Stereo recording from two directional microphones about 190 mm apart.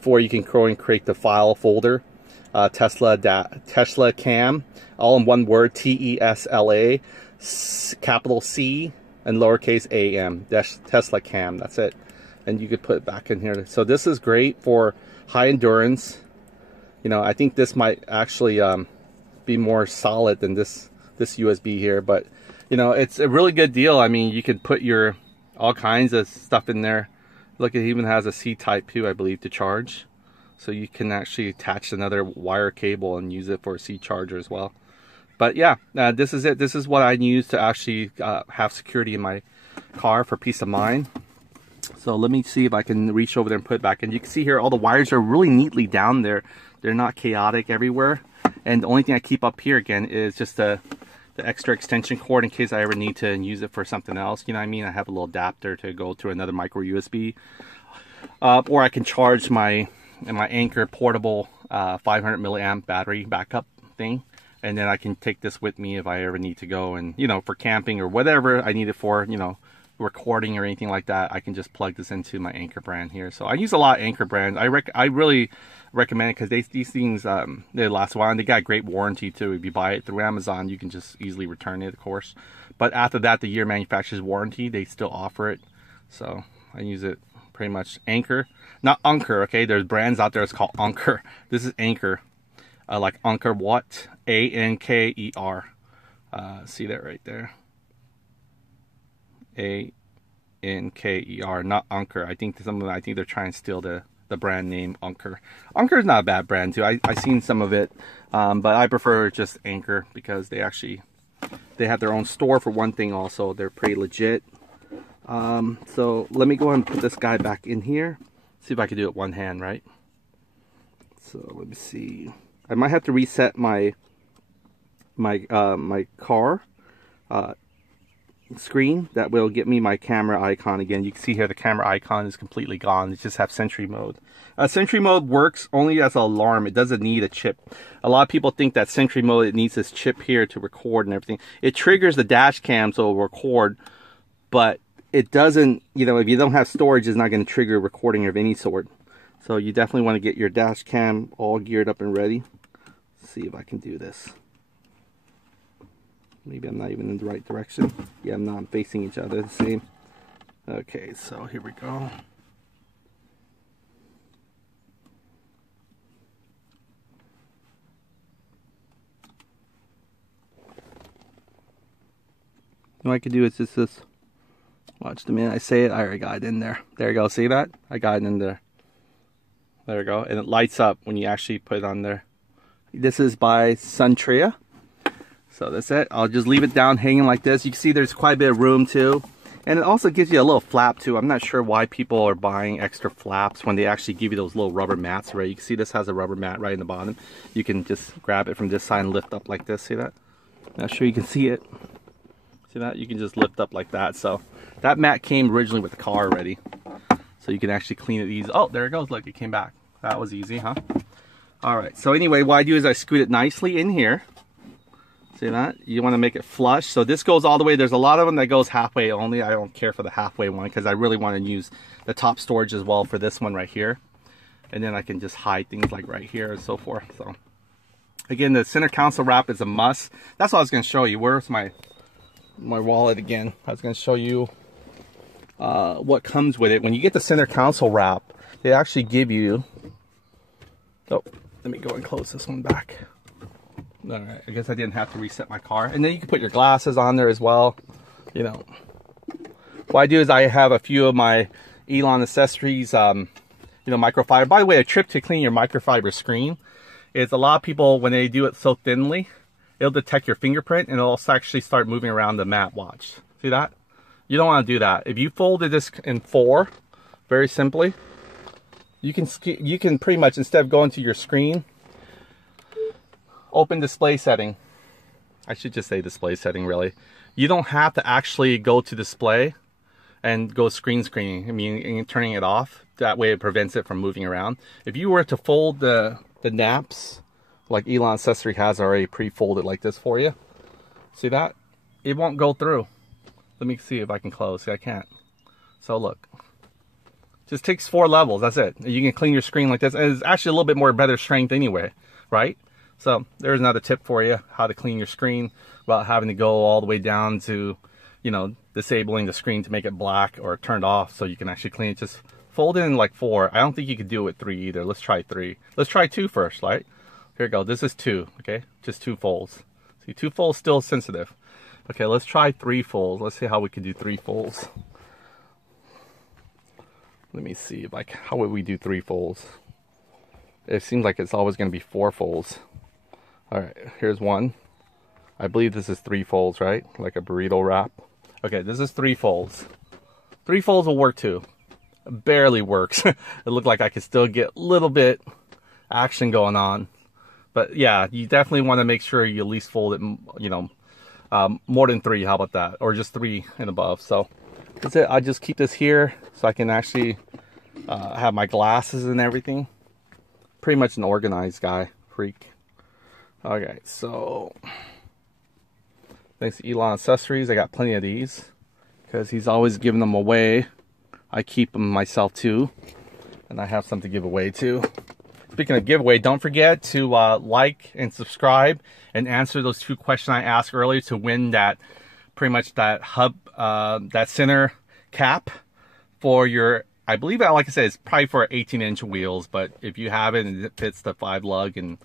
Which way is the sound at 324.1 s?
25° left (ahead or behind).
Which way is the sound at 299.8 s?
5° left (ahead or behind).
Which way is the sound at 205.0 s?
15° right (ahead or behind).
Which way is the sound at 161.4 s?
Centre (ahead or behind).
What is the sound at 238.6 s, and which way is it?
Speech, 20° left (ahead or behind).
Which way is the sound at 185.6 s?
10° right (ahead or behind).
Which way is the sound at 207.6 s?
Centre (ahead or behind).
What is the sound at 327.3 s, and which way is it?
Speech, 5° left (ahead or behind).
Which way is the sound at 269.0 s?
20° left (ahead or behind).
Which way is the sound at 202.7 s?
Centre (ahead or behind).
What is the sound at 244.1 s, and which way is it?
Speech, 30° left (ahead or behind).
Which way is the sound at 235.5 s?
50° left (ahead or behind).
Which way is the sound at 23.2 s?
15° right (ahead or behind).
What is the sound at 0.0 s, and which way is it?
Speech, 15° right (ahead or behind).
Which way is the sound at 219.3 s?
25° right (ahead or behind).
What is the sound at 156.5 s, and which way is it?
Speech, 15° right (ahead or behind).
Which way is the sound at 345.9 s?
15° left (ahead or behind).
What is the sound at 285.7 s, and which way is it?
Speech, 25° left (ahead or behind).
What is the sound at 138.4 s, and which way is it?
Speech, centre (ahead or behind).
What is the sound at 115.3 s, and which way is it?
Speech, 15° right (ahead or behind).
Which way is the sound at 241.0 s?
10° left (ahead or behind).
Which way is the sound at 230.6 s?
20° right (ahead or behind).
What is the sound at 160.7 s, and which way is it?
Speech, 10° right (ahead or behind).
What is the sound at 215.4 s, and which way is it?
Speech, 5° right (ahead or behind).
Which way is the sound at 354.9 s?
5° right (ahead or behind).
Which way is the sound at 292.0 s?
10° left (ahead or behind).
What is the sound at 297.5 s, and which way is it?
Speech, 5° left (ahead or behind).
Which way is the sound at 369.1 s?
10° left (ahead or behind).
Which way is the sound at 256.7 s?
10° left (ahead or behind).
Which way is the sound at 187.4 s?
25° right (ahead or behind).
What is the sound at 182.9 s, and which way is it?
Speech, 15° right (ahead or behind).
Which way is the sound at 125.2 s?
10° right (ahead or behind).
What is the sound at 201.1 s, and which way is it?
Speech, 10° right (ahead or behind).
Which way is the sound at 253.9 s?
20° left (ahead or behind).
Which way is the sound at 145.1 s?
15° right (ahead or behind).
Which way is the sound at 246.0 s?
35° left (ahead or behind).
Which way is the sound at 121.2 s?
10° right (ahead or behind).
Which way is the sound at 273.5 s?
20° left (ahead or behind).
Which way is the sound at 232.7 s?
55° left (ahead or behind).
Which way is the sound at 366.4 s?
10° left (ahead or behind).